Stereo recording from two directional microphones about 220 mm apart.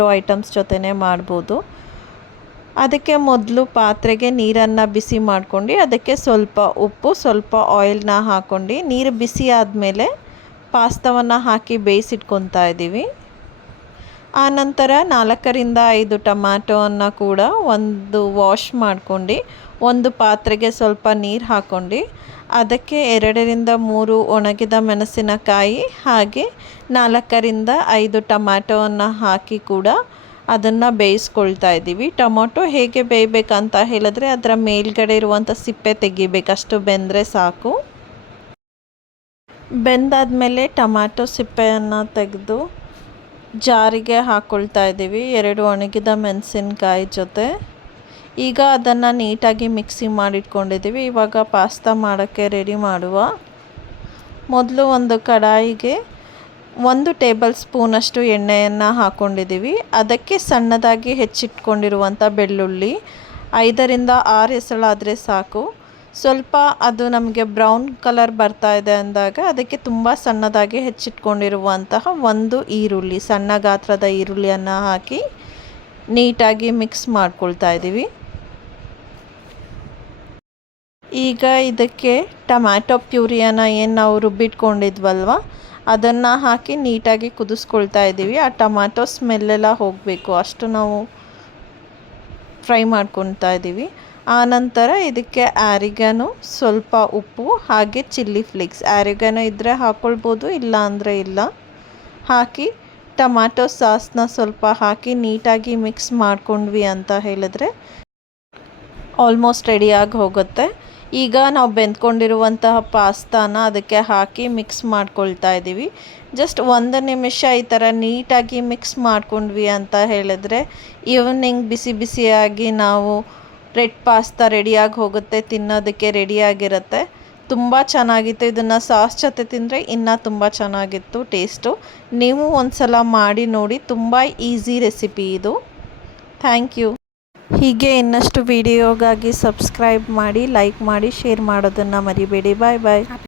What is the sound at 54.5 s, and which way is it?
Speech, 20° left (ahead or behind).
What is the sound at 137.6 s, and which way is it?
Speech, 45° left (ahead or behind).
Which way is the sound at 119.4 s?
15° left (ahead or behind).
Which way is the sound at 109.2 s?
20° left (ahead or behind).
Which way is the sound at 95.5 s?
20° left (ahead or behind).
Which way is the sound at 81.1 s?
25° left (ahead or behind).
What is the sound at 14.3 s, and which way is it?
A woman's voice, 30° left (ahead or behind).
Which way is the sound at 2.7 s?
30° left (ahead or behind).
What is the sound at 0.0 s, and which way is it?
Speech, 30° left (ahead or behind).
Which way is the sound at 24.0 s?
30° left (ahead or behind).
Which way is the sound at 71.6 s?
20° left (ahead or behind).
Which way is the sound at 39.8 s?
35° left (ahead or behind).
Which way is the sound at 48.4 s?
20° left (ahead or behind).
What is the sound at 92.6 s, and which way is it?
A woman's voice, 20° left (ahead or behind).